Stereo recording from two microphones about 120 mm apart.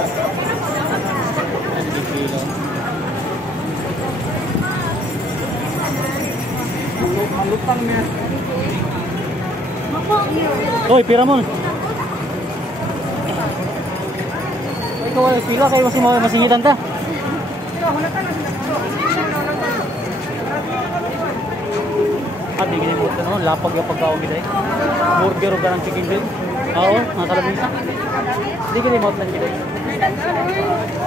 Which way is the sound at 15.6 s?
30° right (ahead or behind).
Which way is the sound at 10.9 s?
60° right (ahead or behind).